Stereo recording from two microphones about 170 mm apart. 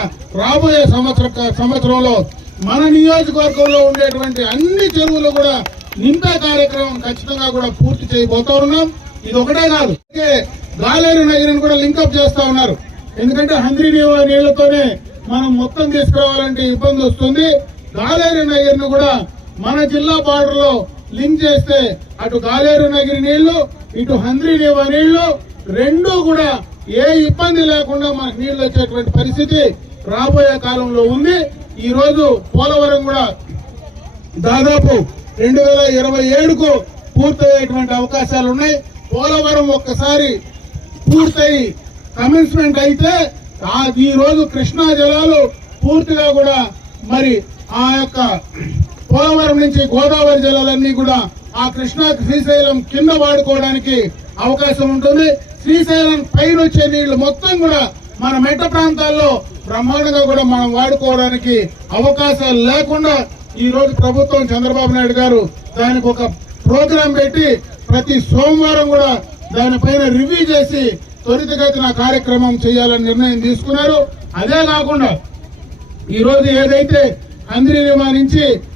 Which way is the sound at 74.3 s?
5° left (ahead or behind).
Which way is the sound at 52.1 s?
25° right (ahead or behind).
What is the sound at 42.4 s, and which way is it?
A man's voice, 25° right (ahead or behind).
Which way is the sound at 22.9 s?
35° right (ahead or behind).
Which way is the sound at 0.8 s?
25° right (ahead or behind).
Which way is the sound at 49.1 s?
20° right (ahead or behind).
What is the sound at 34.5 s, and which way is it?
A man's voice, 30° right (ahead or behind).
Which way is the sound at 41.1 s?
25° left (ahead or behind).